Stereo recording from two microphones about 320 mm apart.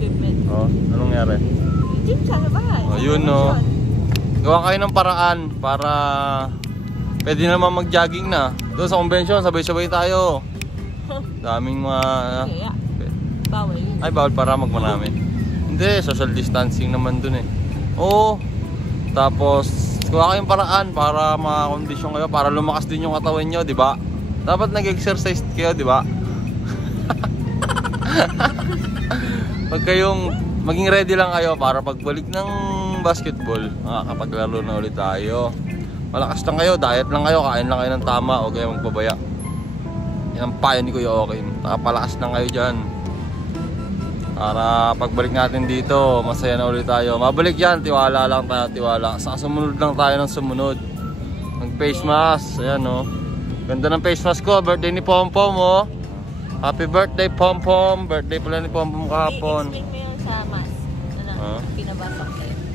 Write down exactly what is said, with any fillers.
Oh, anong nangyari? Gym sa labas. Oh, yun no. Gawa kayo ng paraan para pwede naman mag-jogging na. Doon sa convention, sabay-sabay tayo. Daming mga... Kaya, bawal yun. Ay, bawal para magmarami. Hindi, social distancing naman dun eh. Oo. Tapos, gawa kayong paraan para makakondisyon kayo, para lumakas din yung katawan nyo, di ba? Dapat nag-exercise kayo, di ba? Pag kayong maging ready lang kayo para pagbalik ng basketball, makakapaglaro na ulit tayo. Malakas lang kayo, diet lang kayo, kain lang kayo ng tama, huwag kayo magpabaya. Yan ang payo ni Kuya Okim. Nakapalakas lang kayo dyan. Para pagbalik natin dito, masaya na ulit tayo. Mabalik yan, tiwala lang tayo, tiwala. Sa sumunod lang tayo ng sumunod. Mag face mask, ayan o. Ganda ng face mask ko, birthday ni Pompom o. Happy birthday Pompom, birthday pala ni Pompom kahapon. I-explain mo yun sa mask. Ano, huh? Pinabasa ko.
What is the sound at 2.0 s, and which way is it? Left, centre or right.
Vehicle, centre.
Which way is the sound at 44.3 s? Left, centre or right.
Centre.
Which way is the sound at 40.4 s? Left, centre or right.
Centre.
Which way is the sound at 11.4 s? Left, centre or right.
Centre.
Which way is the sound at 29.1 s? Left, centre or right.
Centre.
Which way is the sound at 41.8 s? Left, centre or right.
Centre.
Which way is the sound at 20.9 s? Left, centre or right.
Centre.